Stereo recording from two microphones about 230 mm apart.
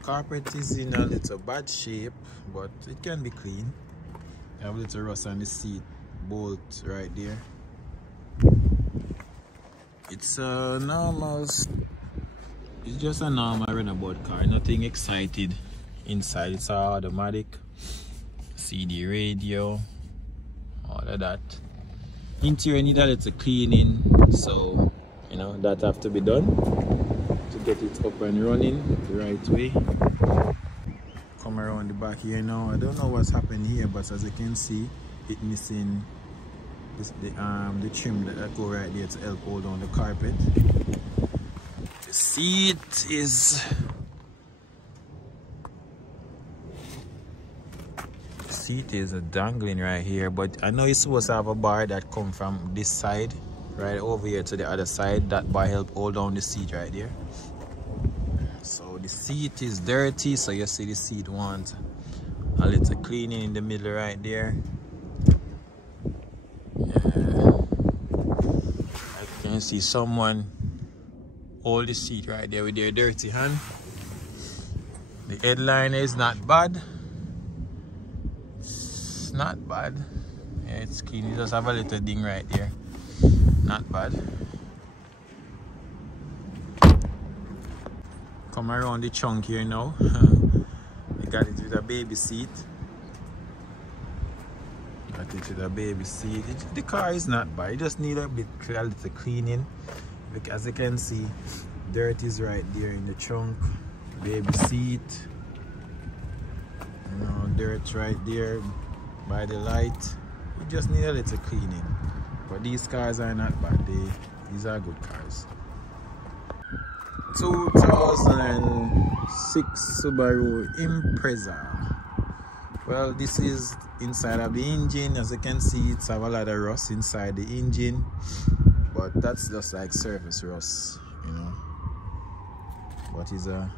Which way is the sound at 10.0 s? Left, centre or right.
Centre.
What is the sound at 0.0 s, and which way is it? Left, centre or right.
Speech, centre.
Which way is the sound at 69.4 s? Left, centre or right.
Centre.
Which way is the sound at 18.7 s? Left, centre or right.
Centre.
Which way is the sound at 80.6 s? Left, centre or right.
Centre.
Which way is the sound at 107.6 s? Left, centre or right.
Centre.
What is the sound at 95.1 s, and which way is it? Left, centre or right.
Speech, centre.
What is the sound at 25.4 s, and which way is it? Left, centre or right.
Speech, centre.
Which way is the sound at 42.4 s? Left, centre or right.
Centre.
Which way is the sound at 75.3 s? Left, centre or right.
Centre.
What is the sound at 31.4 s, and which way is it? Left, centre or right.
Speech, centre.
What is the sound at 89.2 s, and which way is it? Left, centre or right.
Speech, centre.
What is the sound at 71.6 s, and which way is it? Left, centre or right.
Speech, centre.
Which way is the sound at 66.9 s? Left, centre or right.
Centre.